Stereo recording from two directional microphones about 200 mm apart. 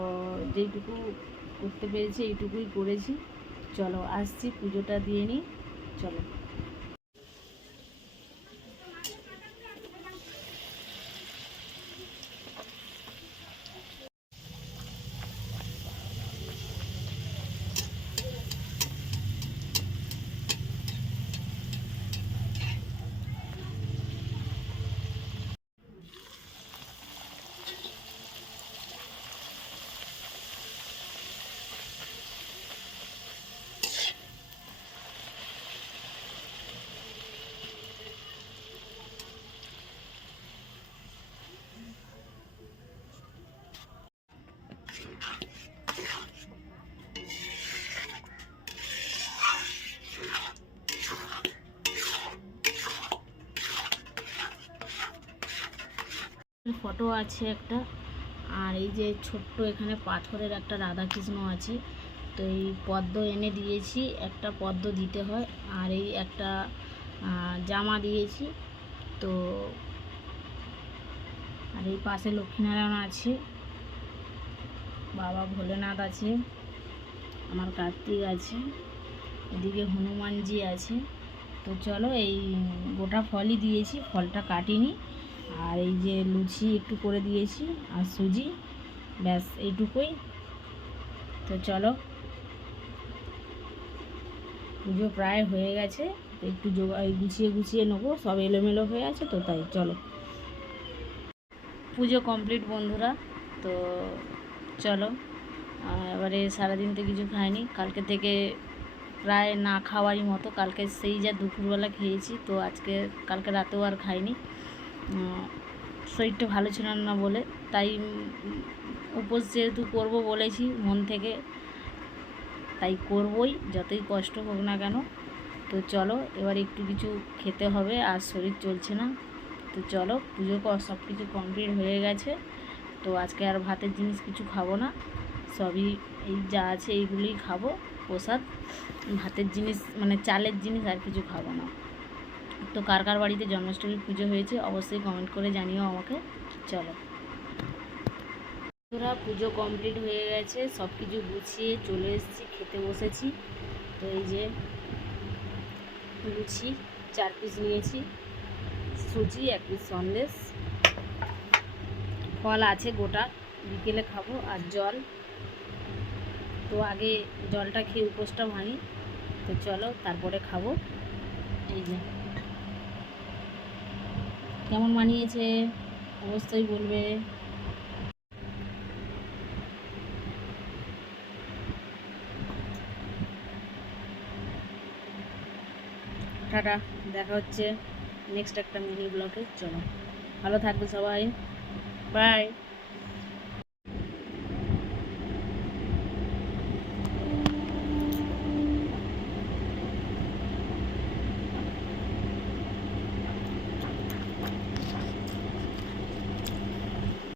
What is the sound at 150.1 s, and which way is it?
Speech, 10° right (ahead or behind).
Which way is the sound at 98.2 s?
Centre (ahead or behind).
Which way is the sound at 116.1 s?
Centre (ahead or behind).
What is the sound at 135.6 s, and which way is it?
A woman's voice, 5° right (ahead or behind).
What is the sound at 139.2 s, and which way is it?
A woman's voice, 5° right (ahead or behind).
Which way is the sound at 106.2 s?
5° right (ahead or behind).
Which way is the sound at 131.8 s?
5° right (ahead or behind).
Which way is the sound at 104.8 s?
5° right (ahead or behind).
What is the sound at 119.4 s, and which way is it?
A woman's voice, 5° right (ahead or behind).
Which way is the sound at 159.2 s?
10° right (ahead or behind).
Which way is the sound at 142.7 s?
10° right (ahead or behind).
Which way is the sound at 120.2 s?
5° right (ahead or behind).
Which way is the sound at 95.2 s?
5° right (ahead or behind).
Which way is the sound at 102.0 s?
10° right (ahead or behind).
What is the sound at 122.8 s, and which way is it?
A woman's voice, 5° right (ahead or behind).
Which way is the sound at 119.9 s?
15° left (ahead or behind).